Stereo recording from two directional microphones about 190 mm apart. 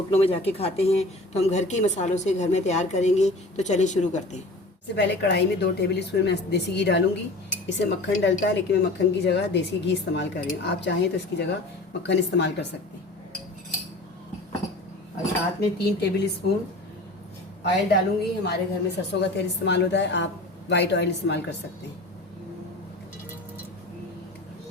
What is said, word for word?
होटलों में जाके खाते हैं, तो हम घर के मसालों से घर में तैयार करेंगे। तो चलिए शुरू करते हैं। इससे पहले कढ़ाई में दो टेबल स्पून मैं देसी घी डालूंगी। इससे मक्खन डलता है, लेकिन मैं मक्खन की जगह देसी घी इस्तेमाल कर रही हूँ। आप चाहें तो इसकी जगह मक्खन इस्तेमाल कर सकते हैं। और साथ में तीन टेबल स्पून ऑयल डालूंगी। हमारे घर में सरसों का तेल इस्तेमाल होता है, आप वाइट ऑयल इस्तेमाल कर सकते हैं।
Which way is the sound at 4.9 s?
65° left (ahead or behind).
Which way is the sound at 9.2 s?
65° left (ahead or behind).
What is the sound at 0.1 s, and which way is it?
A woman's voice, 30° left (ahead or behind).